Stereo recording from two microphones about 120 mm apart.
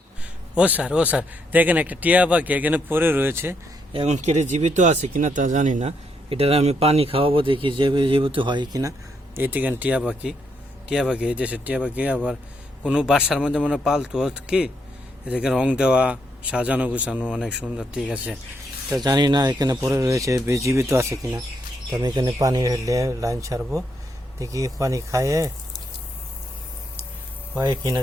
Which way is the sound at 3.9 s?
70° right (ahead or behind).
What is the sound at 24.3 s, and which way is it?
Speech, 25° right (ahead or behind).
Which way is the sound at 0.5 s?
10° right (ahead or behind).